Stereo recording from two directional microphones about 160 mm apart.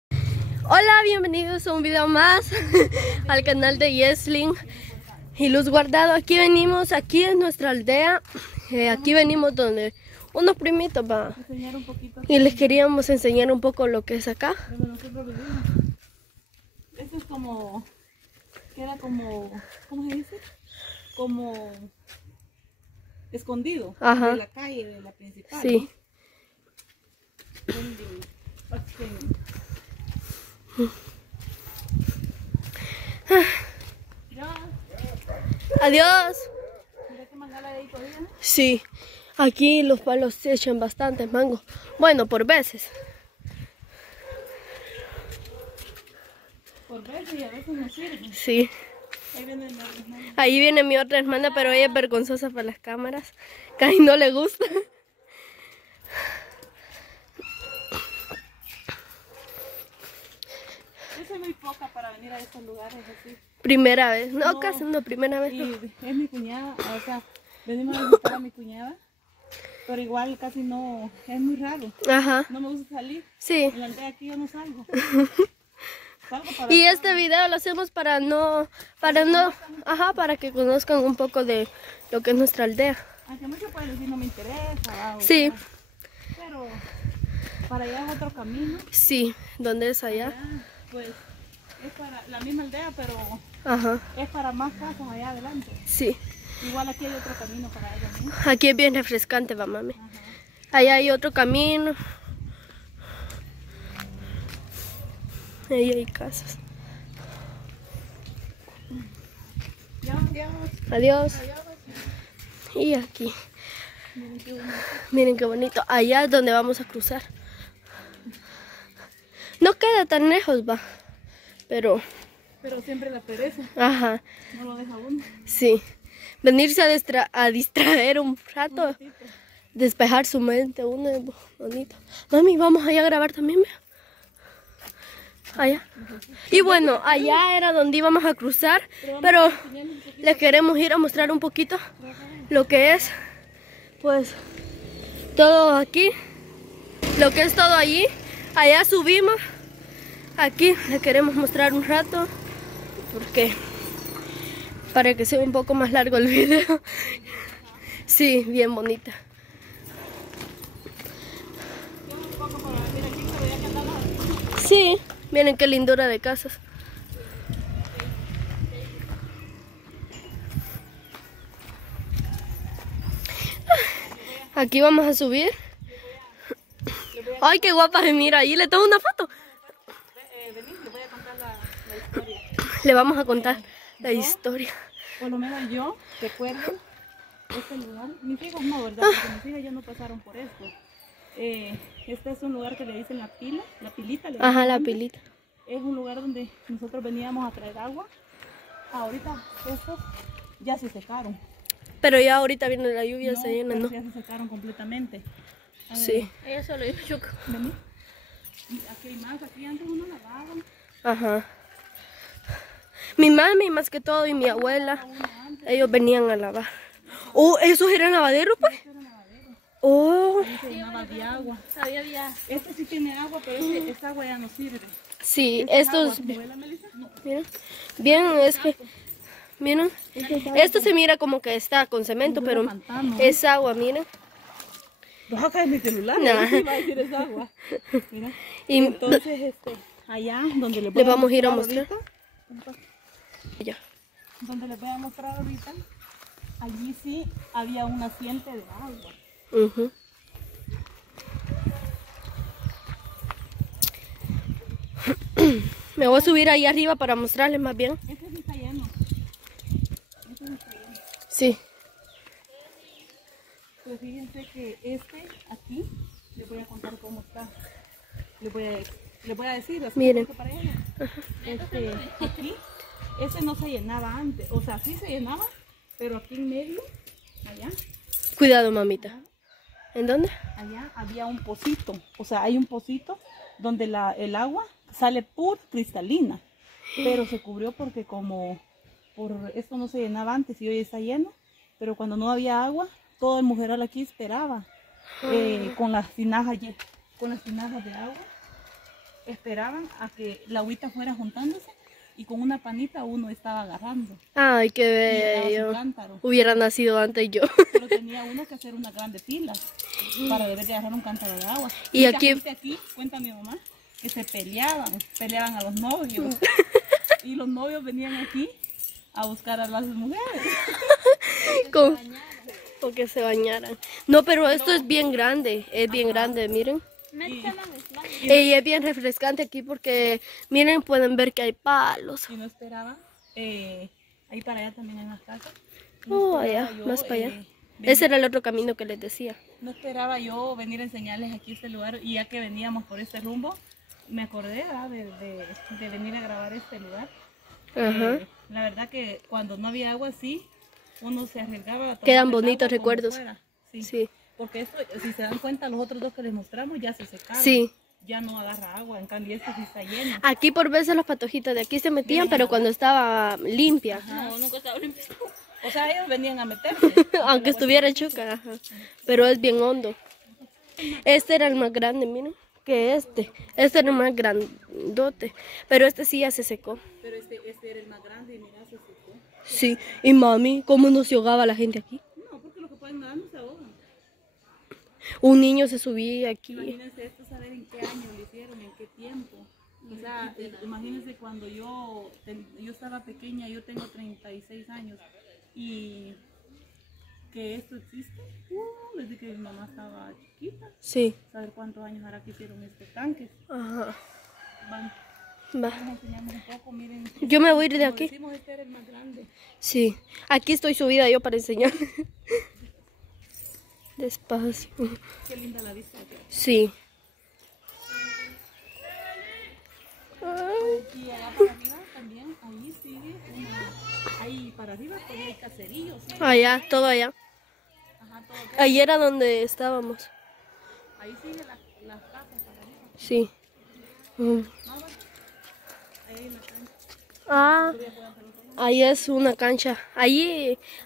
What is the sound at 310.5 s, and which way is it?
Speech, 40° right (ahead or behind).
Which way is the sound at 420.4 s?
5° right (ahead or behind).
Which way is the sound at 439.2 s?
20° right (ahead or behind).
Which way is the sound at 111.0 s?
30° right (ahead or behind).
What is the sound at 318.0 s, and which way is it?
Speech, 10° right (ahead or behind).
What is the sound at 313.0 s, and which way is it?
Speech, 40° right (ahead or behind).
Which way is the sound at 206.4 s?
50° left (ahead or behind).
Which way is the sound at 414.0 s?
15° right (ahead or behind).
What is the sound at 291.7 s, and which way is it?
Speech, 30° left (ahead or behind).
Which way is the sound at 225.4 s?
25° right (ahead or behind).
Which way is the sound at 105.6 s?
10° right (ahead or behind).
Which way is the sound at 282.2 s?
25° left (ahead or behind).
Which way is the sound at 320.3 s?
15° right (ahead or behind).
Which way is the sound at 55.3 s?
10° right (ahead or behind).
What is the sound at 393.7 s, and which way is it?
A woman's voice, 20° right (ahead or behind).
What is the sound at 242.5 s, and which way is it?
Speech, 35° left (ahead or behind).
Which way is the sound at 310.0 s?
25° right (ahead or behind).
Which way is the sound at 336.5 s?
5° right (ahead or behind).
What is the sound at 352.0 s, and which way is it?
A woman's voice, 35° right (ahead or behind).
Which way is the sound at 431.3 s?
25° right (ahead or behind).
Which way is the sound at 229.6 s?
5° right (ahead or behind).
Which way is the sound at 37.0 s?
55° left (ahead or behind).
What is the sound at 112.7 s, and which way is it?
Speech, 30° right (ahead or behind).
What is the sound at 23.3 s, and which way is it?
Speech, 35° right (ahead or behind).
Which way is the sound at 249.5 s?
10° right (ahead or behind).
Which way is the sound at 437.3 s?
10° right (ahead or behind).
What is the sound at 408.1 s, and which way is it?
Speech, 75° right (ahead or behind).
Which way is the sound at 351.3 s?
75° right (ahead or behind).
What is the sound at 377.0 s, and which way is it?
Speech, 90° right.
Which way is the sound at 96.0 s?
20° right (ahead or behind).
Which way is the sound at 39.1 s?
40° right (ahead or behind).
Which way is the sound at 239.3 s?
50° left (ahead or behind).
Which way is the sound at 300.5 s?
65° right (ahead or behind).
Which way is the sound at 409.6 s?
Centre (ahead or behind).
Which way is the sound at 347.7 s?
15° right (ahead or behind).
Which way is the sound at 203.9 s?
55° left (ahead or behind).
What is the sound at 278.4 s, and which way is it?
A woman's voice, 25° right (ahead or behind).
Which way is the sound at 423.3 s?
90° right.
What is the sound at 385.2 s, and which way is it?
A woman's voice, 30° right (ahead or behind).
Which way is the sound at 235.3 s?
45° left (ahead or behind).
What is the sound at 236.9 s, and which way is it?
Speech, 35° left (ahead or behind).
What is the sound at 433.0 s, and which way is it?
Speech, 20° right (ahead or behind).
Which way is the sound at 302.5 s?
45° right (ahead or behind).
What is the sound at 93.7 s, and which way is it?
Speech, 25° right (ahead or behind).